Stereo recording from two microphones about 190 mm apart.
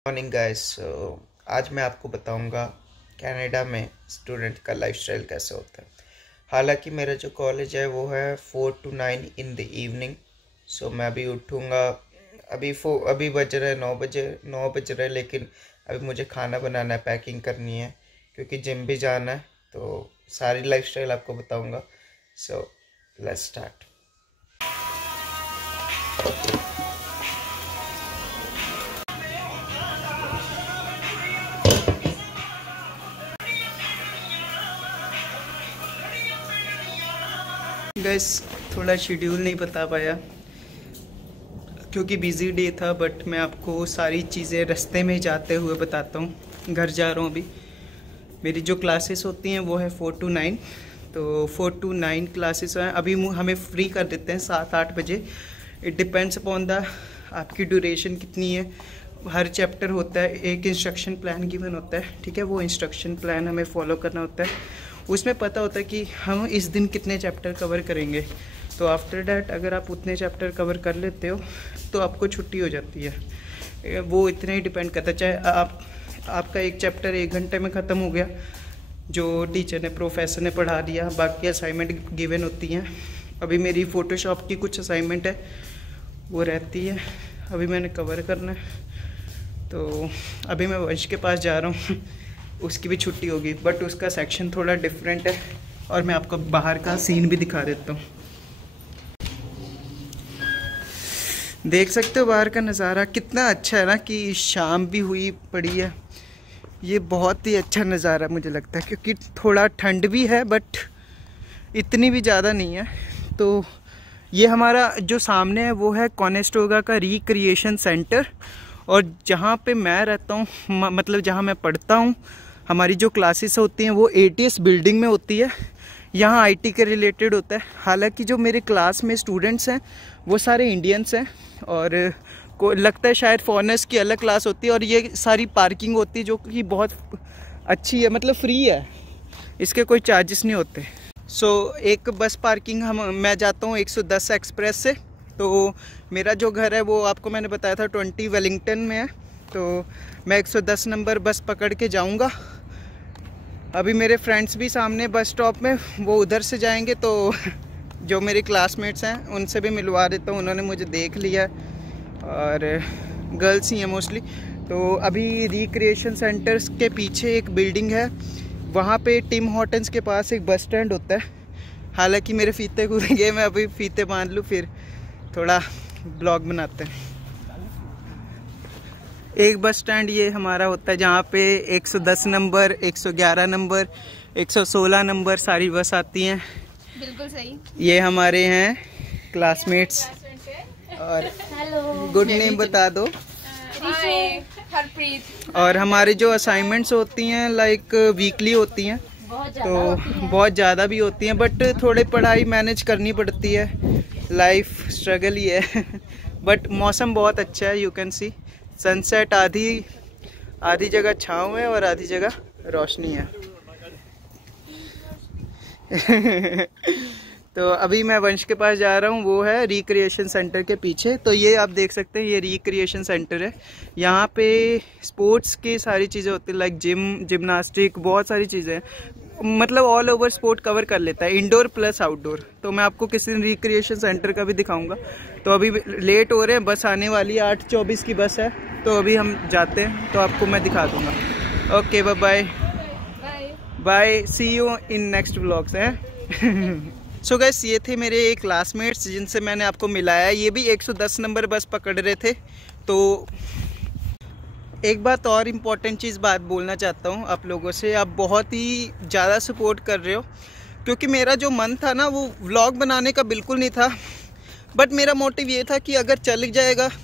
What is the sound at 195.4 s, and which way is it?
Speech, centre (ahead or behind).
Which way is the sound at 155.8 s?
5° right (ahead or behind).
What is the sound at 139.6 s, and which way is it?
Speech, 10° right (ahead or behind).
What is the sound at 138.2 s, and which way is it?
Speech, 35° right (ahead or behind).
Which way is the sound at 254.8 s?
Centre (ahead or behind).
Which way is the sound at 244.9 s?
10° right (ahead or behind).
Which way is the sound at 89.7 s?
5° right (ahead or behind).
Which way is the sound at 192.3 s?
20° left (ahead or behind).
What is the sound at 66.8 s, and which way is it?
Speech, centre (ahead or behind).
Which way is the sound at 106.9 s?
Centre (ahead or behind).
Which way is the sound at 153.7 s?
5° right (ahead or behind).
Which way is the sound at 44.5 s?
Centre (ahead or behind).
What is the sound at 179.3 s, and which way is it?
Speech, 10° right (ahead or behind).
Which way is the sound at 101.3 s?
5° right (ahead or behind).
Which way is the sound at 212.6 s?
25° right (ahead or behind).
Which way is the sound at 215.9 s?
20° right (ahead or behind).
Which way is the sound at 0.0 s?
5° right (ahead or behind).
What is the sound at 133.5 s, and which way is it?
Speech, centre (ahead or behind).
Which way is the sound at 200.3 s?
5° right (ahead or behind).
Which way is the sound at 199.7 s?
10° right (ahead or behind).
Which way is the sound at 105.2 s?
15° right (ahead or behind).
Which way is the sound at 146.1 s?
5° right (ahead or behind).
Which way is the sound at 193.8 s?
5° right (ahead or behind).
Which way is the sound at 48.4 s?
Centre (ahead or behind).